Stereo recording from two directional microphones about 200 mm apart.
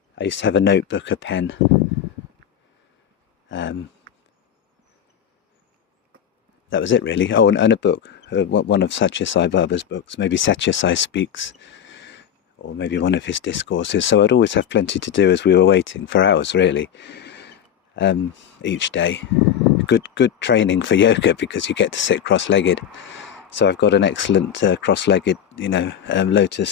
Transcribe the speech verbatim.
I used to have a notebook, a pen. Um, that was it really. Oh, and, and a book, uh, one of Satya Sai Baba's books, maybe Satya Sai Speaks, or maybe one of his discourses. So I'd always have plenty to do as we were waiting, for hours really, um, each day. Good, good training for yoga because you get to sit cross-legged. So I've got an excellent uh, cross-legged, you know, um, lotus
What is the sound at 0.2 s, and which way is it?
Speech, 65° left (ahead or behind).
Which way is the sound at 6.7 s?
70° left (ahead or behind).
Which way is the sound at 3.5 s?
65° left (ahead or behind).